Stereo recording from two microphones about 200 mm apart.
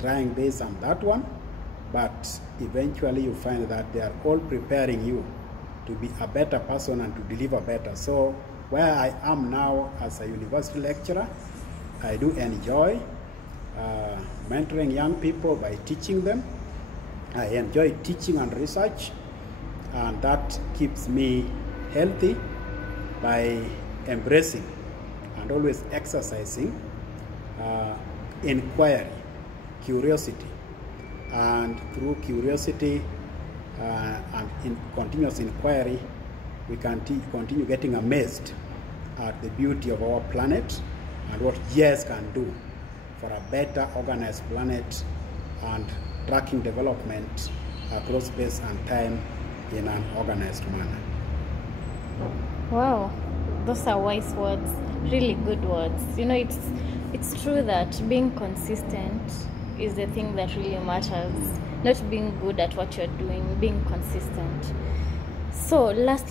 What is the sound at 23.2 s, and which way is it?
A man's voice, 45° right (ahead or behind).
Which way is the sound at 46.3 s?
45° right (ahead or behind).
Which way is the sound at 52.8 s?
5° left (ahead or behind).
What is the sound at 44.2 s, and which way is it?
Speech, 45° right (ahead or behind).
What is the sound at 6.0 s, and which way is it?
A man's voice, 45° right (ahead or behind).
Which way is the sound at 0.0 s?
45° right (ahead or behind).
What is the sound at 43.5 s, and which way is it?
Speech, 45° right (ahead or behind).